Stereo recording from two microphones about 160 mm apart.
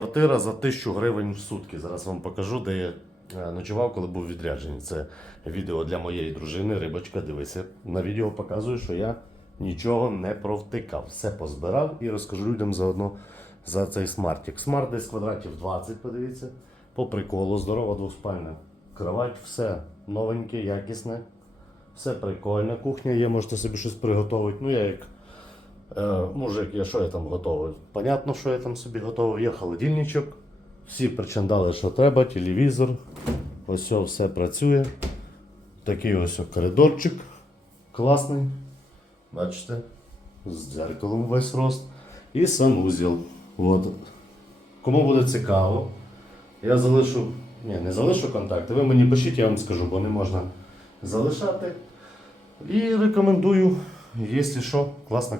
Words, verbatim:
Квартира за тисячу гривень в сутки. Зараз вам покажу, де я ночував, коли був відряджений. Це відео для моєї дружини, рибочка, дивися. На відео показую, що я нічого не провтикав. Все позбирав і розкажу людям заодно за цей смартик. Смарт десь квадратів двадцять, подивіться. По приколу, здорова двоспальна кровать, все новеньке, якісне. Все прикольно. Кухня є, можете собі щось приготувати. Ну я як е, мужик, я що я там готовий? Понятно, що я там собі готовий. Є холодильничок. Всі причандали, що треба, телевізор. Ось все працює. Такий ось коридорчик. Класний. Бачите? З дзеркалом весь рост. І санузел. От. Кому буде цікаво, я залишу, ні, не залишу контакти, ви мені пишіть, я вам скажу, бо не можна залишати. І рекомендую, якщо що, класна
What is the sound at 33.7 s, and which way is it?
Speech, 65° left (ahead or behind).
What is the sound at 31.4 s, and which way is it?
Speech, 35° left (ahead or behind).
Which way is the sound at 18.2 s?
35° left (ahead or behind).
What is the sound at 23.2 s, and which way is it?
Speech, 40° left (ahead or behind).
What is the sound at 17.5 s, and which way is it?
Speech, 45° left (ahead or behind).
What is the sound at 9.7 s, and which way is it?
Speech, 15° left (ahead or behind).